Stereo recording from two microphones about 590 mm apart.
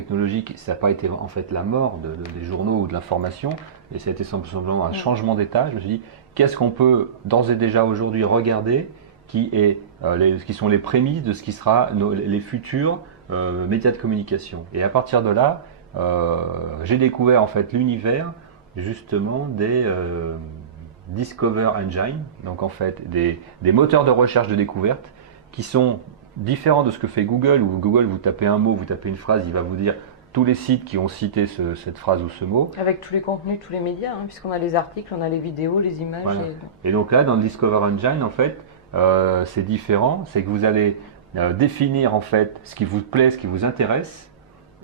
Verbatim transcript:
technologique, ça n'a pas été en fait la mort de, de, des journaux ou de l'information, et ça a été simplement un changement d'état. Je me suis dit, qu'est-ce qu'on peut d'ores et déjà aujourd'hui regarder qui, est, euh, les, qui sont les prémices de ce qui sera nos, les futurs euh, médias de communication. Et à partir de là, euh, j'ai découvert en fait l'univers justement des euh, Discover Engine, donc en fait des, des moteurs de recherche de découverte qui sont différent de ce que fait Google, où Google, vous tapez un mot, vous tapez une phrase, il va vous dire tous les sites qui ont cité ce, cette phrase ou ce mot. Avec tous les contenus, tous les médias, hein, puisqu'on a les articles, on a les vidéos, les images. Voilà. Et... et donc là, dans le Discover Engine, en fait, euh, c'est différent, c'est que vous allez euh, définir en fait ce qui vous plaît, ce qui vous intéresse,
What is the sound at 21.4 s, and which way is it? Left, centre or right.
Speech, right.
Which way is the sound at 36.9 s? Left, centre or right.
Right.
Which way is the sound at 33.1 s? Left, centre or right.
Left.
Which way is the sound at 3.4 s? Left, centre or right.
Right.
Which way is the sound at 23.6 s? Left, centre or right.
Right.